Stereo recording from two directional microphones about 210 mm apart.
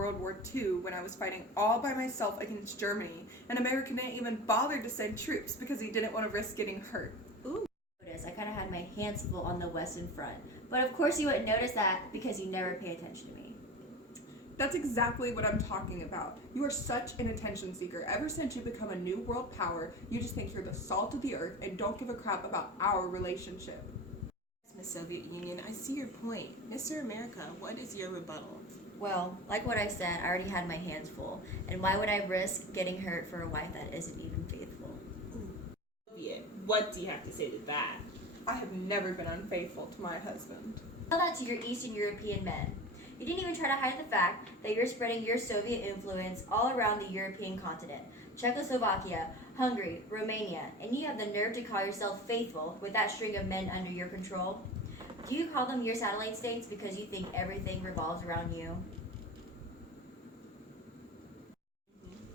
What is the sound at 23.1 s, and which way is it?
A woman's voice, 15° left (ahead or behind).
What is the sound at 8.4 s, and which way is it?
Speech, 10° left (ahead or behind).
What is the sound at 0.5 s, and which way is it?
Speech, 15° left (ahead or behind).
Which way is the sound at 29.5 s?
10° left (ahead or behind).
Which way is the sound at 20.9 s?
15° left (ahead or behind).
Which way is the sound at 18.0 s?
15° left (ahead or behind).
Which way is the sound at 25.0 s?
15° left (ahead or behind).